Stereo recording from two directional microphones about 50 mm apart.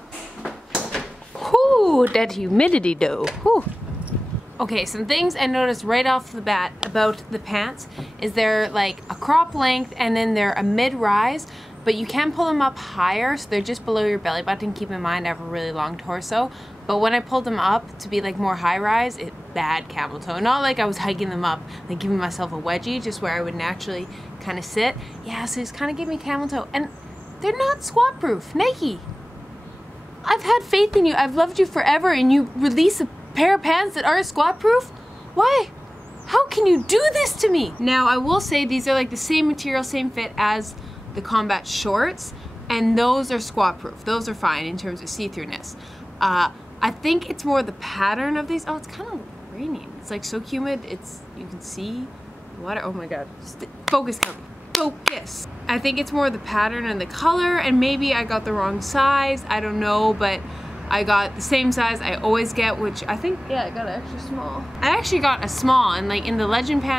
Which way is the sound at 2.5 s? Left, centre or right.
Left.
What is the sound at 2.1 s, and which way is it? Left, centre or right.
Speech, centre.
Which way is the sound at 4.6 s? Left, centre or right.
Centre.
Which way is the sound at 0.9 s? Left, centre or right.
Centre.